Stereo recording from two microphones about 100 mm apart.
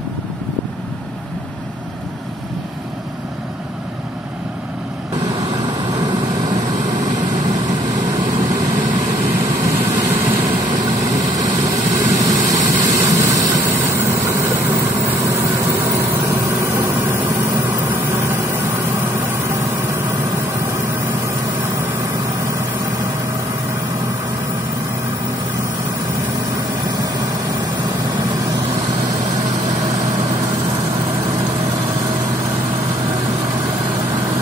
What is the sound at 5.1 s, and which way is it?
Vehicle, 40° right (ahead or behind).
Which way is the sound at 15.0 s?
25° right (ahead or behind).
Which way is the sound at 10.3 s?
55° right (ahead or behind).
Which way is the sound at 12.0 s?
40° right (ahead or behind).